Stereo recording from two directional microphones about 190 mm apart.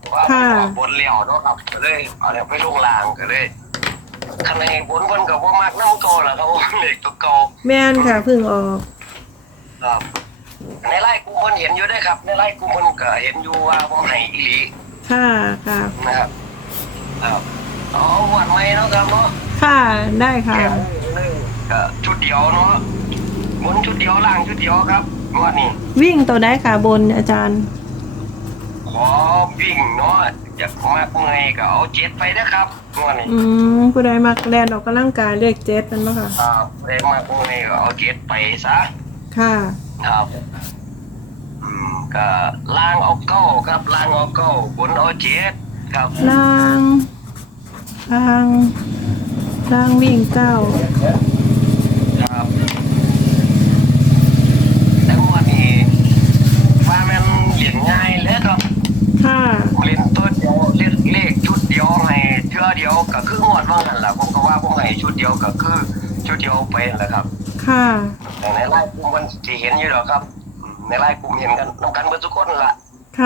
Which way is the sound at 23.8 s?
60° right (ahead or behind).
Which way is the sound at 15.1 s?
30° left (ahead or behind).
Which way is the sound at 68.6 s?
60° right (ahead or behind).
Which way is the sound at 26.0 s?
Centre (ahead or behind).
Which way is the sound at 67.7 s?
15° left (ahead or behind).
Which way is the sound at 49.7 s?
25° left (ahead or behind).